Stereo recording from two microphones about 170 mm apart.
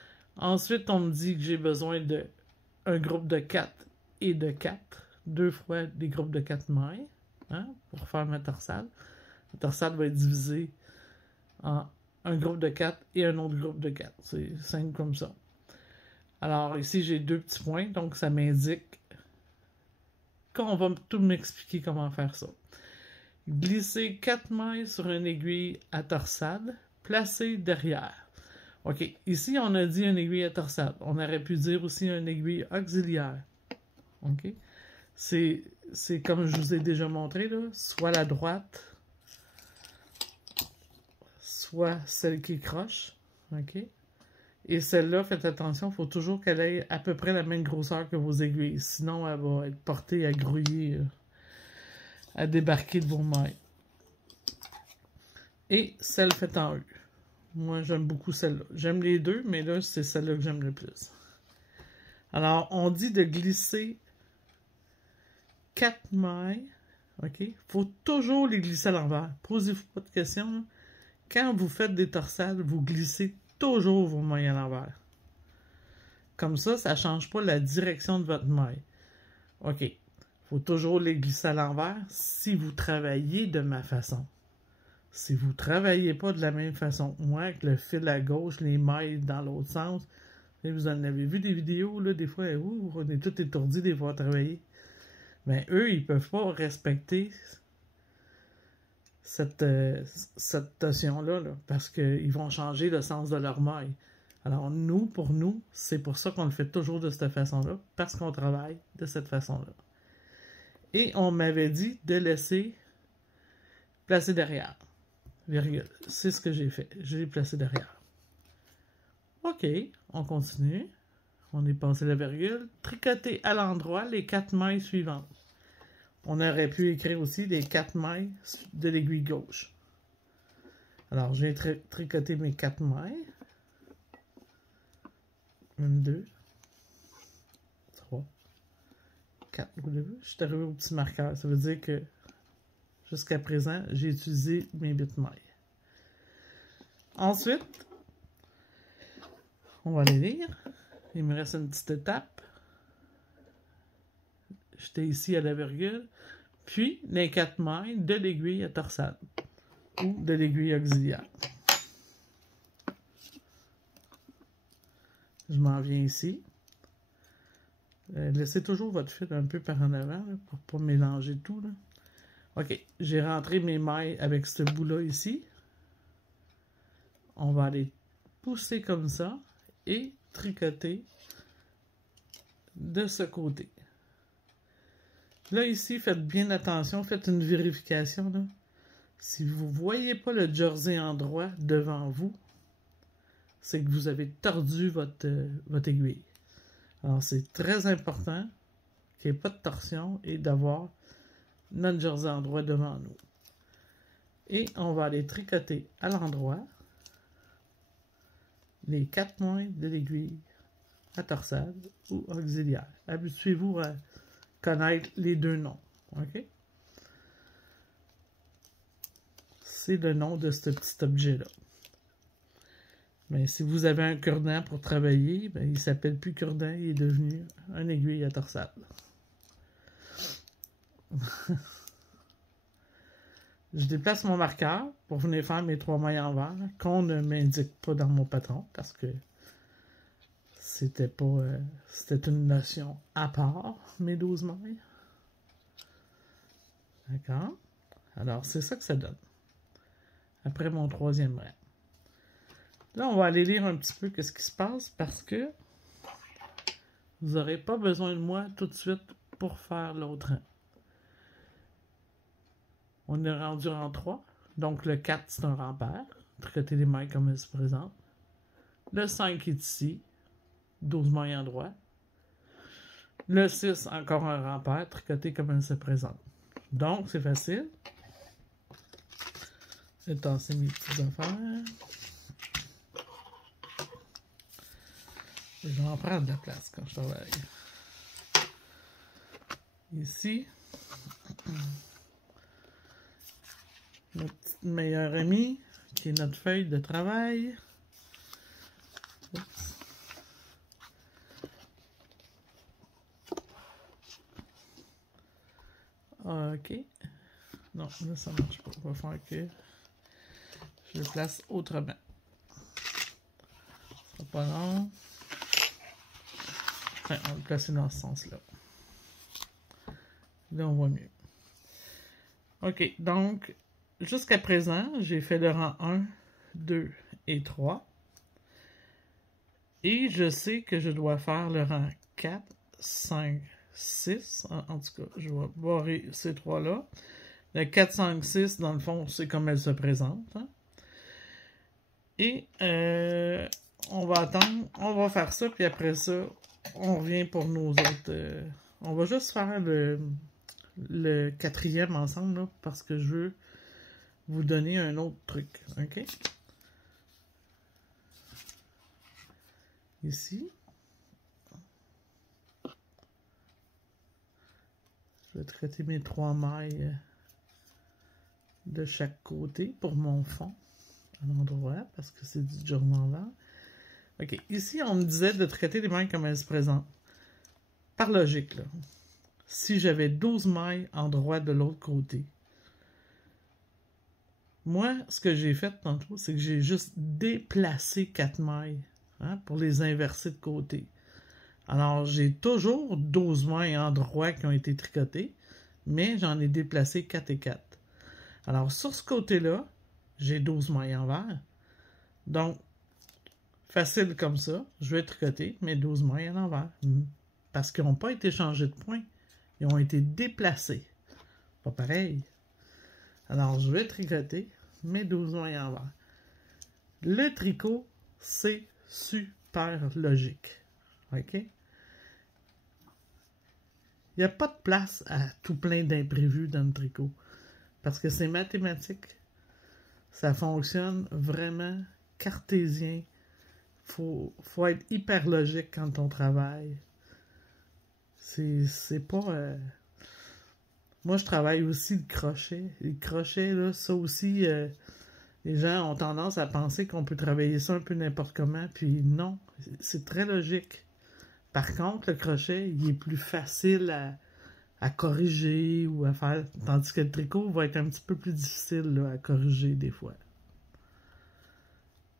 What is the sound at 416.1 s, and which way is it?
Speech, 15° right (ahead or behind).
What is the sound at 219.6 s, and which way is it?
Speech, 15° right (ahead or behind).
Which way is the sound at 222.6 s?
5° right (ahead or behind).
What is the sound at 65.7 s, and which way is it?
Speech, 15° right (ahead or behind).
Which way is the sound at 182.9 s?
15° right (ahead or behind).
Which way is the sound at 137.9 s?
20° right (ahead or behind).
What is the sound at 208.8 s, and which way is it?
Speech, 20° right (ahead or behind).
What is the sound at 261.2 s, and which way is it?
Sniff, 10° right (ahead or behind).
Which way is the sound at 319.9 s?
10° right (ahead or behind).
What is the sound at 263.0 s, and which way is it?
Speech, 15° right (ahead or behind).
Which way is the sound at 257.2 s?
15° right (ahead or behind).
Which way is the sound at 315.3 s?
5° right (ahead or behind).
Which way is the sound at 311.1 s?
5° right (ahead or behind).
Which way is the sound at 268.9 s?
15° right (ahead or behind).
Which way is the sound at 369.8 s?
20° right (ahead or behind).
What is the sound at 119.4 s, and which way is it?
Speech, 15° right (ahead or behind).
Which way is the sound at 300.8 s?
Centre (ahead or behind).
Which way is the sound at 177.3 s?
15° right (ahead or behind).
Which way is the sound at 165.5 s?
20° right (ahead or behind).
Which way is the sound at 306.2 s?
15° right (ahead or behind).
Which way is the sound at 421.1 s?
15° right (ahead or behind).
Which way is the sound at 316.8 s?
5° right (ahead or behind).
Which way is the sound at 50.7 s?
10° right (ahead or behind).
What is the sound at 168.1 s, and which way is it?
Speech, 15° right (ahead or behind).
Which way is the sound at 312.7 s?
10° left (ahead or behind).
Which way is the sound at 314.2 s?
Centre (ahead or behind).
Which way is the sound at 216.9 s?
15° right (ahead or behind).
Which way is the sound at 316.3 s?
5° right (ahead or behind).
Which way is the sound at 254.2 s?
15° right (ahead or behind).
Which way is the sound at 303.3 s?
Centre (ahead or behind).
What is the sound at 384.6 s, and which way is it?
Speech, 15° right (ahead or behind).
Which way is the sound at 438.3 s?
20° right (ahead or behind).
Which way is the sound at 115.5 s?
15° right (ahead or behind).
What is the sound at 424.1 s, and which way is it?
Speech, 20° right (ahead or behind).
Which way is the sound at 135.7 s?
20° right (ahead or behind).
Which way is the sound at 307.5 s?
5° left (ahead or behind).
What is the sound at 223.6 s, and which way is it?
Speech, 10° right (ahead or behind).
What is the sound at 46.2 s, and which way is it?
Speech, 15° right (ahead or behind).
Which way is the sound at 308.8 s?
15° right (ahead or behind).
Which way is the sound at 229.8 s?
15° right (ahead or behind).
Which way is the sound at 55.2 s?
15° right (ahead or behind).